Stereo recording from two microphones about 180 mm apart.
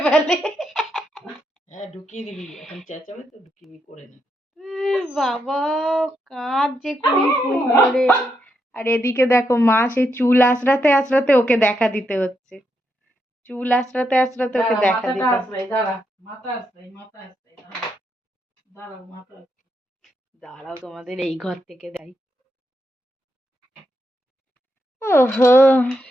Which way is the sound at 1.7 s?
45° left (ahead or behind).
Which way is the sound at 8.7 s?
10° left (ahead or behind).